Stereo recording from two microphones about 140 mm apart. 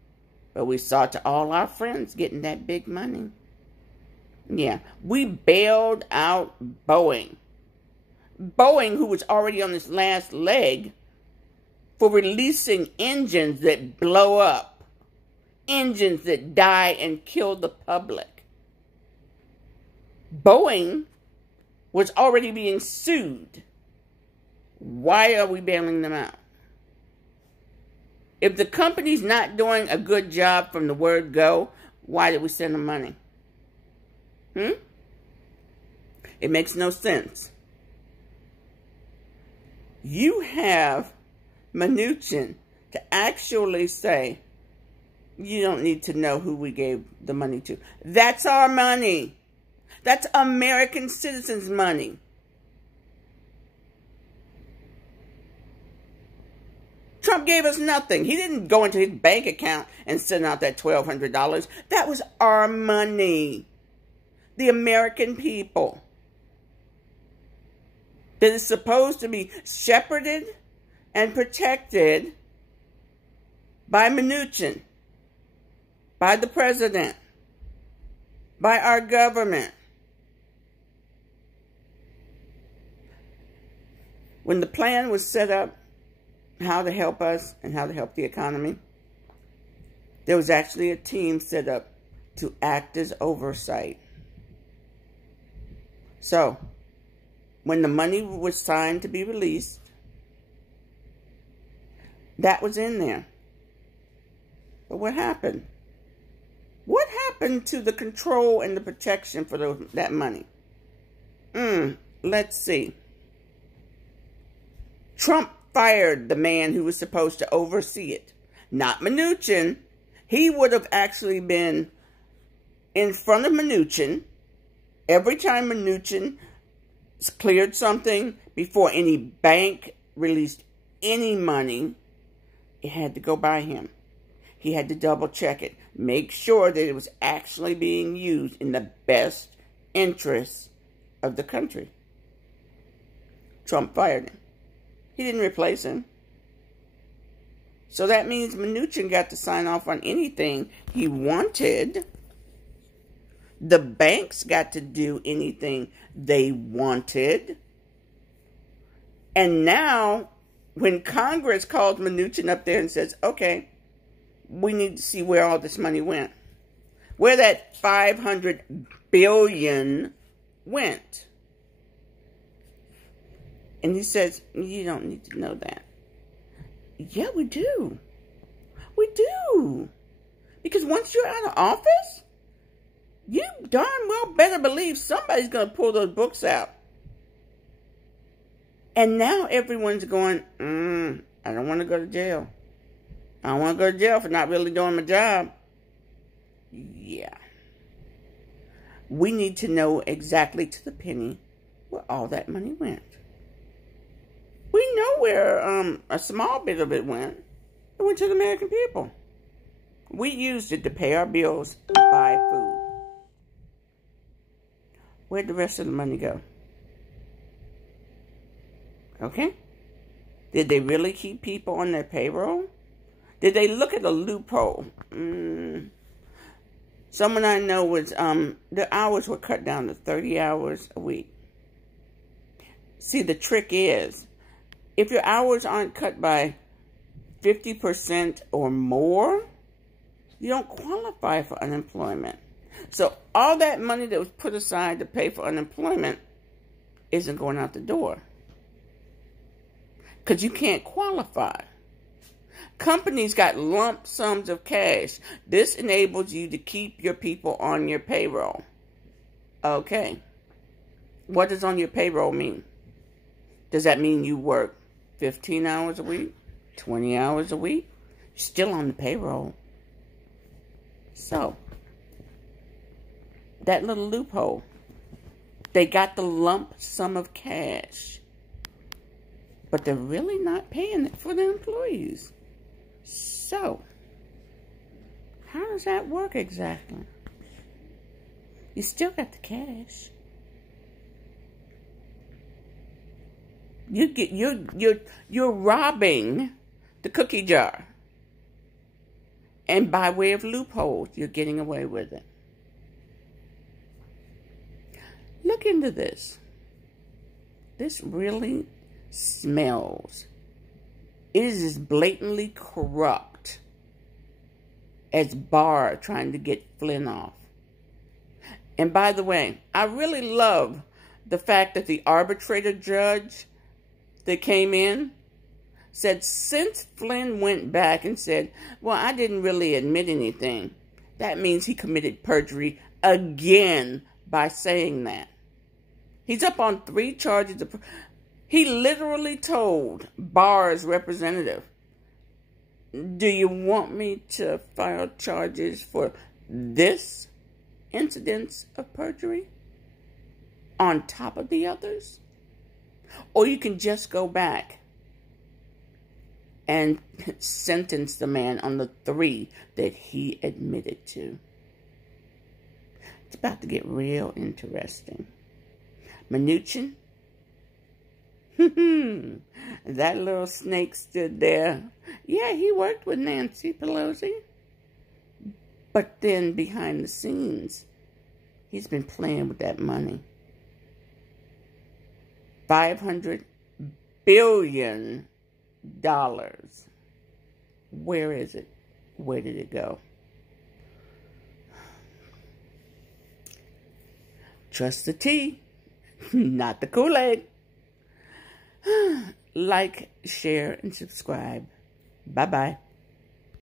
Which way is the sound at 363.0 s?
20° right (ahead or behind).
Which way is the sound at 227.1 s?
20° right (ahead or behind).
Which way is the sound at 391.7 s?
25° right (ahead or behind).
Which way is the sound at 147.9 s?
20° right (ahead or behind).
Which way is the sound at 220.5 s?
15° right (ahead or behind).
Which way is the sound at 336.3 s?
15° right (ahead or behind).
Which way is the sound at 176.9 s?
10° right (ahead or behind).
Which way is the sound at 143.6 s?
20° right (ahead or behind).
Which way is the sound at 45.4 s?
15° right (ahead or behind).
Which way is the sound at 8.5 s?
10° right (ahead or behind).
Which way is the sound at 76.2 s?
15° right (ahead or behind).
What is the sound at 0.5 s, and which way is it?
Speech, 15° right (ahead or behind).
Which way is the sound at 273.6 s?
15° right (ahead or behind).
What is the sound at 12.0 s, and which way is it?
Speech, 15° right (ahead or behind).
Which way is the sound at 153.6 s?
Centre (ahead or behind).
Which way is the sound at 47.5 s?
15° right (ahead or behind).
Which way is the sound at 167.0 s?
10° right (ahead or behind).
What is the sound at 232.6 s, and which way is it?
A woman's voice, 15° right (ahead or behind).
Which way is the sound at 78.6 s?
15° right (ahead or behind).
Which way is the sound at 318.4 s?
15° right (ahead or behind).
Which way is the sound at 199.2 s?
15° right (ahead or behind).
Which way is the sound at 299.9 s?
15° right (ahead or behind).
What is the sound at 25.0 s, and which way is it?
Speech, 10° right (ahead or behind).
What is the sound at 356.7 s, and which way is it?
Speech, 20° right (ahead or behind).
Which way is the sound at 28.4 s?
15° right (ahead or behind).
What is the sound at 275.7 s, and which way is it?
A woman's voice, 15° right (ahead or behind).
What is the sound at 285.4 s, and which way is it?
Speech, 10° right (ahead or behind).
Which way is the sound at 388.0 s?
20° right (ahead or behind).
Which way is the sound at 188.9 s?
10° right (ahead or behind).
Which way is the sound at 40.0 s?
15° right (ahead or behind).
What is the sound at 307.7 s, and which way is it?
Speech, 20° right (ahead or behind).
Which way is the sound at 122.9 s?
20° right (ahead or behind).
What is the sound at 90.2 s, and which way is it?
Speech, 20° right (ahead or behind).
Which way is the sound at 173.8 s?
10° right (ahead or behind).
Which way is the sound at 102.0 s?
15° right (ahead or behind).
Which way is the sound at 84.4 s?
15° right (ahead or behind).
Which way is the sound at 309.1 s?
20° right (ahead or behind).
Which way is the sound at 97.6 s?
20° right (ahead or behind).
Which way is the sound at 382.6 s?
20° right (ahead or behind).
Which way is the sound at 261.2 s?
20° right (ahead or behind).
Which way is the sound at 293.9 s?
15° right (ahead or behind).